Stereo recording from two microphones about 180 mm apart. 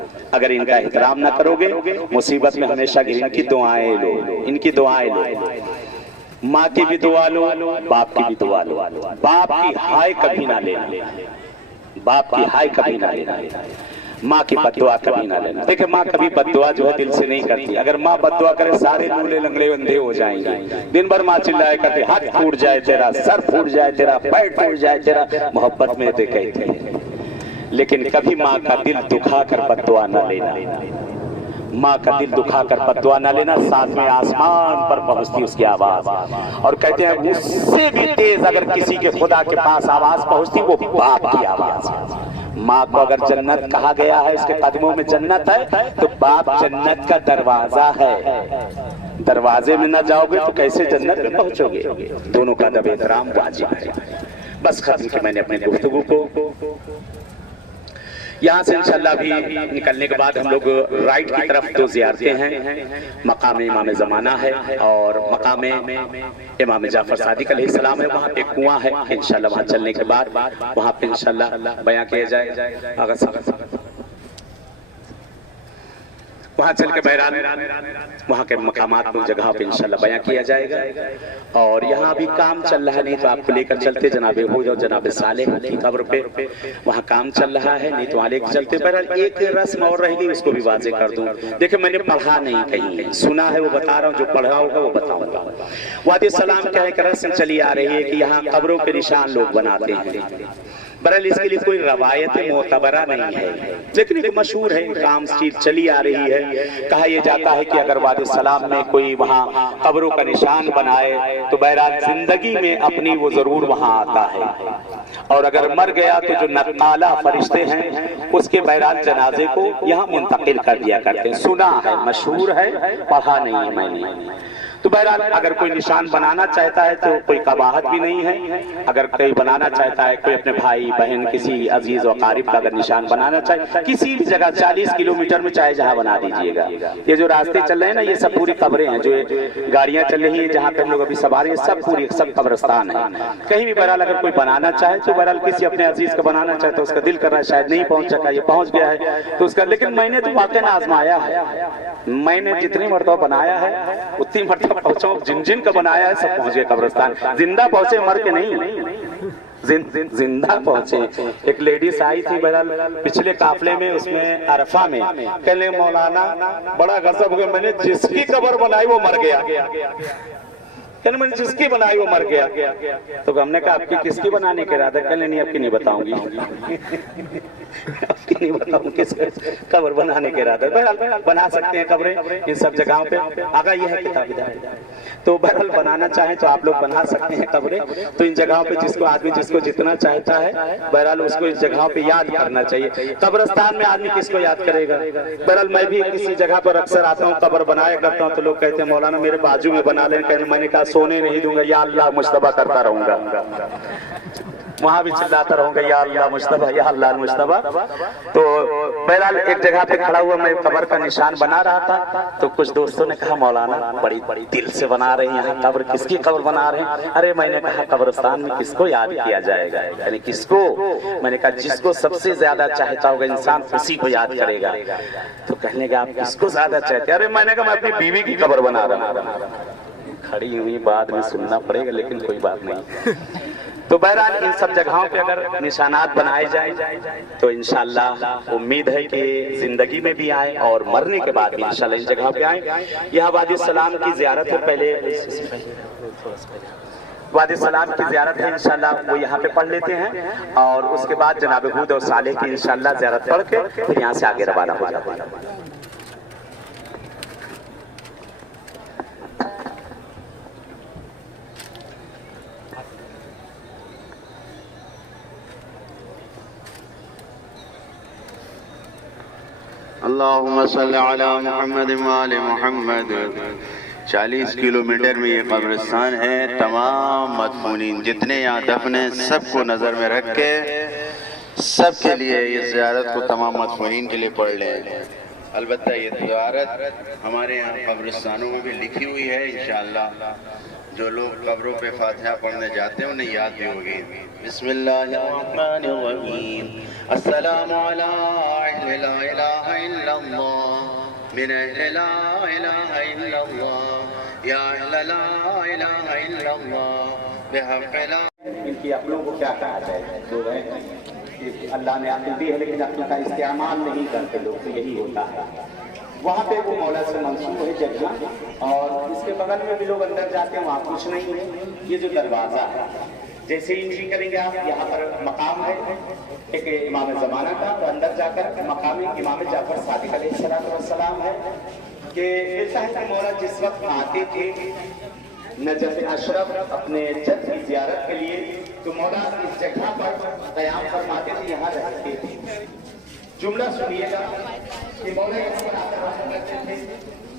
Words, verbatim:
अगर इनका एहतराम ना करोगे मुसीबत में हमेशा इनकी दुआएं लो, इनकी दुआएं लो। माँ की भी दुआ लो, बाप की भी दुआ लो। बाप की हाय कभी ना लेना, बाप की हाय कभी ना लेना, माँ की बद्दुआ कभी ना लेना। देखिए माँ कभी बद्दुआ जो है दिल से नहीं करती। अगर माँ बद्दुआ करे सारे लूले लंगड़े अंधे हो जाएंगे। दिन भर माँ चिल्लाए करते हाथ फूट जाए तेरा, सर फूट जाए तेरा, पैर फूट जाए तेरा, मोहब्बत में दे कहते हैं। लेकिन कभी माँ का दिल दुखा कर बद्दुआ न लेना, माँ का दिल दुखा कर बद्दुआ न लेना। साथ में आसमान पर पहुंचती उसकी आवाज, और कहते हैं उससे भी तेज अगर किसी के खुदा के पास आवाज पहुंचती वो बाप की आवाज है। माँ को अगर जन्नत कहा गया है, इसके कदमों में जन्नत है, तो बाप जन्नत का दरवाजा है। दरवाजे में न जाओगे तो कैसे जन्नत में पहुंचोगे। दोनों का अदब एहतराम वाजिब है। बस खत्म की मैंने अपनी गुफ्तगू को। यहाँ से इंशाल्लाह भी निकलने के बाद हम लोग राइट की तरफ दो ज़ियारतें हैं। मकाम इमाम ज़माना है और मकाम इमाम जाफर सादिक अलैहिस्सलाम है। वहाँ पे कुआं है, इंशाल्लाह वहाँ चलने के बाद वहाँ पे इंशाल्लाह बयां किया जाए। अगर वहाँ चल के बहरान वहाँ के मकामात में जगह पे इंशाल्लाह बयां किया जाएगा। और यहाँ भी काम चल रहा है, नहीं तो आपको लेकर चलते जनाबे हो जाओ जनाबे साले की कब्र पे, वहाँ काम चल रहा है, नहीं तो वहाँ लेकर चलते। बहरहाल एक रस्म और रहेगी, उसको भी वाजे कर दूं। देखिए मैंने पढ़ा नहीं कहीं, सुना है वो बता रहा हूँ, जो पढ़ा होगा वो बताऊंगा। वादे सलाम का एक रस्म चली आ रही है कि यहाँ कब्रों के निशान लोग बनाते हैं। बहरहाल इसके लिए कोई रवायत मोतबरा नहीं है, लेकिन एक मशहूर है, काम चीज चली आ रही है। कहा यह जाता है कि अगर वादे सलाम में कोई वहाँ कब्रों का निशान बनाए तो बहरहाल जिंदगी में अपनी वो जरूर वहाँ आता है, और अगर मर गया तो जो नक्काला फरिश्ते हैं उसके बहरहाल जनाजे को यहाँ मुंतकिल कर दिया करते हैं। सुना है, मशहूर है, पढ़ा नहीं है मैंने। तो बहरहाल अगर कोई निशान बनाना चाहता है तो कोई कबाहत भी नहीं है। अगर कोई बनाना चाहता है, कोई अपने भाई बहन किसी अजीज और कारिब का अगर निशान बनाना चाहे किसी भी जगह चालीस किलोमीटर में चाहे जहां बना दीजिएगा। ये जो रास्ते चल रहे हैं ना, ये सब पूरी कब्रें हैं। जो गाड़ियां चल रही है जहाँ पे हम लोग अभी सवार हैं, सब पूरी सब कब्रिस्तान है। कहीं भी बहरहाल अगर कोई बनाना चाहे तो बहरहाल किसी अपने अजीज का बनाना चाहे तो उसका दिल कर रहा है, शायद नहीं पहुंच सका, ये पहुंच गया है तो उसका। लेकिन मैंने तो वाकई आजमाया है, मैंने जितनी मरतबा बनाया है उतनी मरतबा पहुंचा, जिन जिन का बनाया है सब पहुंच गए कब्रिस्तान। जिंदा पहुंचे, मर के नहीं, जिंदा पहुंचे। एक लेडीज आई थी बहरहाल पिछले काफले में, उसमें अरफा में, कहने मौलाना बड़ा गजब हो गया, मैंने जिसकी कब्र बनाई वो मर गया। कहने मैंने जिसकी बनाई वो मर गया। तो हमने कहा आपकी किसकी बनाने के इरादा? कहने नहीं आपकी नहीं बताऊंगी, आपकी नहीं बताऊंगी किस कब्र बनाने के इरादा। बना सकते हैं कब्रें इन सब जगहों पे। आगा ये है किताब तो बहरहाल बनाना चाहें तो आप लोग बना सकते हैं कब्रें। तो इन जगहों पे जिसको आदमी जिसको जितना चाहता है बहरहाल उसको इस जगहों पे याद करना चाहिए। कब्रिस्तान में आदमी किसको याद करेगा? बहरहाल मैं भी किसी जगह पर अक्सर आता हूँ, कब्र बनाया करता हूँ, तो लोग कहते हैं मौलाना मेरे बाजू में बना लें। कहने मैंने कहा सोने नहीं दूंगा, या अल्लाह मुस्तफा करता रहूंगा, वहां भी चिल्लाता रहूंगा या अल्लाह मुस्तफा या अल्लाह मुस्तफा। तो बहरहाल एक जगह पे खड़ा हुआ मैं कब्र का निशान बना रहा था, तो कुछ दोस्तों ने कहा मौलाना बड़ी बड़ी दिल से बना रहे हैं, यहाँ कब्र किसकी कब्र बना रहे हैं? अरे मैंने कहा कब्रिस्तान में किसको याद किया जाएगा? यानी किसको? मैंने कहा जिसको सबसे ज्यादा चाहता होगा इंसान उसी को याद करेगा। तो कहने का आप किसको ज्यादा चाहते? अरे मैंने कहा मैं अपनी बीवी की कब्र बना रहा हूँ। खड़ी हुई बाद में सुनना पड़ेगा, लेकिन कोई बात नहीं। तो बहरहाल इन सब जगहों पे अगर निशानात बनाए जाए तो इंशाअल्लाह उम्मीद है कि जिंदगी में भी आए और मरने के बाद भी इंशाअल्लाह इन जगहों पे आए। यह वादी सलाम की ज़ियारत है, पहले वादी सलाम की ज़ियारत है, इंशाअल्लाह वो यहाँ पे पढ़ लेते हैं और उसके बाद जनाब हूद और सालेह की इंशाअल्लाह ज़ियारत पढ़ के फिर यहाँ से आगे रवाना हो जाते हैं। अल्लाहुम्मा सल्ली अला मुहम्मद व आले मुहम्मद। चालीस किलोमीटर में ये कब्रिस्तान है। तमाम मदफूनीन जितने यहाँ दफन हैं सबको नज़र में रख के सबके लिए ये ज़ियारत को तमाम मदफूनीन के लिए पढ़ लें। अलबत्ता ये ज़ियारत हमारे यहाँ कब्रिस्तानों में भी लिखी हुई है। इंशाअल्लाह जो लोग कब्रों पे फातिहा पढ़ने जाते हैं उन्हें याद भी होगी। बिस्मिल्लाहिर्रहमानिर्रहीम। अस्सलामु अला अहली ला इलाहा इल्लल्लाह मिन अहली ला इलाहा इल्लल्लाह या अहली ला इलाहा इल्लल्लाह बिहक़्क़ि ला। इनकी अक्लों को क्या कहा जाए? तो अल्लाह ने अक्ल दी है लेकिन अक्ल का इस्तेमाल नहीं करते लोग, तो यही होता है। वहाँ पे वो मौला से मंसूब है जगह, और इसके बगल में भी लोग अंदर जाते हैं, वहाँ कुछ नहीं है। ये जो दरवाज़ा है जैसे एंट्री करेंगे आप, यहाँ पर मकाम है एक इमाम ज़माना का, तो अंदर जाकर मकाम इमाम जाफर सादिक अलैहिस्सलाम है कि ऐसा है कि मौला जिस वक्त आते थे नजफ़ अशरफ अपने जद की ज़ियारत के लिए, तो मौला इस जगह पर क़याम फरमाते थे, यहाँ रहते थे। जुमला सुनिएगा कि मौला यहाँ पर आकर करते थे,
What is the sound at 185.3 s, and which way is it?
A man's voice, 45° right (ahead or behind).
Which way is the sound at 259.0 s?
15° right (ahead or behind).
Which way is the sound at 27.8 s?
35° right (ahead or behind).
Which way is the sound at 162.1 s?
30° right (ahead or behind).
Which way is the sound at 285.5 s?
50° left (ahead or behind).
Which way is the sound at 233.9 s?
25° right (ahead or behind).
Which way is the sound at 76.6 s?
65° right (ahead or behind).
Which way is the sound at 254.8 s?
10° right (ahead or behind).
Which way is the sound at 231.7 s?
20° right (ahead or behind).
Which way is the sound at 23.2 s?
35° right (ahead or behind).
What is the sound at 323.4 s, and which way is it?
Speech, 60° left (ahead or behind).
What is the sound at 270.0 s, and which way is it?
A man's voice, 20° right (ahead or behind).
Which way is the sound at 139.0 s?
30° right (ahead or behind).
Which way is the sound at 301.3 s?
70° left (ahead or behind).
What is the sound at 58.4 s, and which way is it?
A man's voice, 50° right (ahead or behind).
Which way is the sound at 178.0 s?
45° right (ahead or behind).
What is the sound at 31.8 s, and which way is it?
Speech, 35° right (ahead or behind).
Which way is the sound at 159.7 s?
25° right (ahead or behind).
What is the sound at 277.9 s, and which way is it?
Speech, centre (ahead or behind).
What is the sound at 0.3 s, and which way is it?
A man's voice, 40° right (ahead or behind).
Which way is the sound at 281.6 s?
Centre (ahead or behind).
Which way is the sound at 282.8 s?
Centre (ahead or behind).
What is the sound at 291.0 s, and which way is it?
Speech, 75° left (ahead or behind).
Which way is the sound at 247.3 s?
20° right (ahead or behind).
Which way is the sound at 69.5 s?
55° right (ahead or behind).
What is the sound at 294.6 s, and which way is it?
A man's voice, 50° left (ahead or behind).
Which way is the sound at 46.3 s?
30° right (ahead or behind).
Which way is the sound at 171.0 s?
40° right (ahead or behind).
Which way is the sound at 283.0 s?
25° left (ahead or behind).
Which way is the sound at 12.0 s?
35° right (ahead or behind).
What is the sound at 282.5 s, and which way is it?
Speech, 10° left (ahead or behind).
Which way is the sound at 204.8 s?
30° right (ahead or behind).